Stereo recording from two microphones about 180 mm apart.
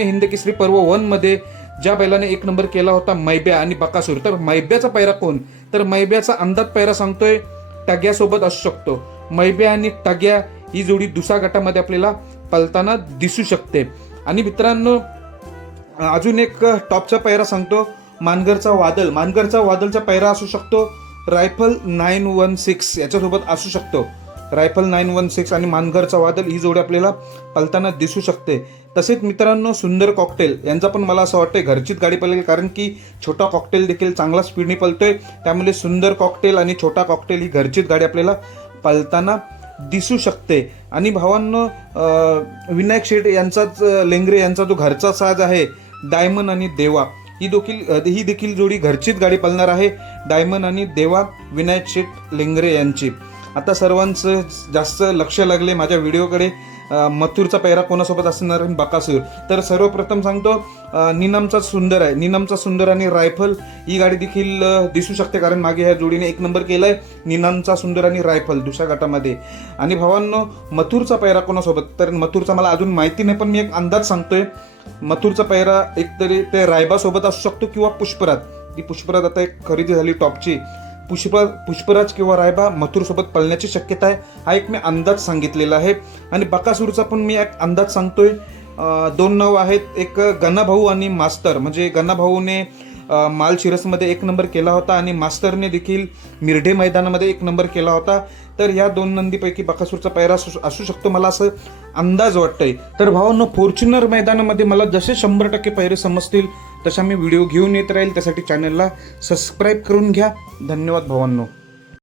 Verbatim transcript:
हिंद केसरी पर्व वन मध्ये ज्या बैलाने एक नंबर केला होता मैब्या आणि बकासूर, तर मैब्याचा पैरा कोण, तर मैब्याचा अंदाज पैरा सांगतोय टग्यासोबत असू शकतो. मैब्या आणि टग्या ही जोडी दुसऱ्या गटामध्ये आपल्याला पलताना दिसू शकते. आणि मित्रांनो अजून एक टॉपचा पैरा सांगतो, मानगरचा वादळ. मानगरचा वादळचा पैरा असू शकतो रायफल नाईन वन सिक्स याच्यासोबत असू शकतो. रायफल नाईन वन सिक्स आणि मानगरचा वादळ ही जोडी आपल्याला पलताना दिसू शकते. तसेच मित्रांनो सुंदर कॉकटेल यांचा पण मला असं वाटतंय घरचीच गाडी पळेल, कारण की छोटा कॉकटेल देखील चांगला स्पीडने पळतोय. त्यामुळे सुंदर कॉकटेल आणि छोटा कॉकटेल ही घरचीच गाडी आपल्याला पळताना दिसू शकते. आणि भावांनो विनायक शेठ यांचाच लेंगरे यांचा जो घरचा साज आहे डायमंड आणि देवा, ही देखील ही देखील जोडी घरचीच गाडी पळणार आहे. डायमंड आणि देवा विनायक शेठ लेंगरे यांची. आता सर्वांचं जास्त लक्ष लागले माझ्या व्हिडिओकडे, मथुरचा पैरा कोणासोबत असणार आहे बकासूर. तर सर्वप्रथम सांगतो निनामचा सुंदर आहे. निनामचा सुंदर आणि रायफल ही गाडी देखील दिसू शकते, कारण मागे ह्या जोडीने एक नंबर केलाय निनामचा सुंदर आणि रायफल दुसऱ्या गटामध्ये. आणि भावांनो मथुरचा पैरा कोणासोबत, तर मथुरचा मला अजून माहिती नाही, पण मी एक अंदाज सांगतोय. मथुरचा पैरा एकतरी ते रायबासोबत असू शकतो किंवा पुष्पराज. ती पुष्पराज आता एक खरेदी झाली टॉपची, पुष्पा पुष्पराज किंवा रायबा मथुरसोबत पळण्याची शक्यता आहे. हा एक मी अंदाज सांगितलेला आहे. आणि बकासूरचा पण मी एक अंदाज सांगतोय. दोन नाव आहेत, एक गणाभाऊ आणि मास्तर. म्हणजे गणाभाऊने मालशिरसमध्ये एक नंबर केला होता आणि मास्टरने देखील मिरढे मैदानामध्ये एक नंबर केला होता. तर ह्या दोन नंदीपैकी बकासूरचा पैरा असू शकतो, मला असं अंदाज वाटतंय. तर भावांनो फॉर्च्युनर मैदानामध्ये मला जसे शंभर टक्के पैरे समजतील तशा मी व्हिडिओ घेऊन येत राहील. त्यासाठी चॅनलला सबस्क्राईब करून घ्या. धन्यवाद भावांनो.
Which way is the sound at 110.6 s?
20° right (ahead or behind).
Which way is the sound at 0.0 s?
40° right (ahead or behind).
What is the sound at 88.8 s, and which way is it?
Mantra, 40° right (ahead or behind).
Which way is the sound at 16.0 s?
40° right (ahead or behind).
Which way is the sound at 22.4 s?
45° right (ahead or behind).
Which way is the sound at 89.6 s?
45° right (ahead or behind).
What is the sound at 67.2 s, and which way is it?
Speech, 40° right (ahead or behind).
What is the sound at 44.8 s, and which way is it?
Speech, 40° right (ahead or behind).